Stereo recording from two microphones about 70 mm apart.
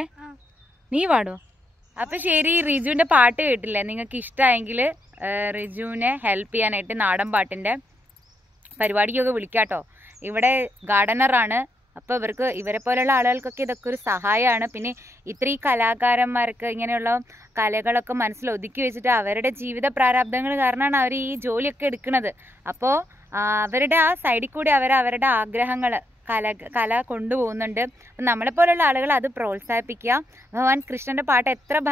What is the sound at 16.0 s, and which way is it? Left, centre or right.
Speech, right.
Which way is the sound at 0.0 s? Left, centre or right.
Centre.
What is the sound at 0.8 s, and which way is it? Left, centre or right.
A woman's voice, centre.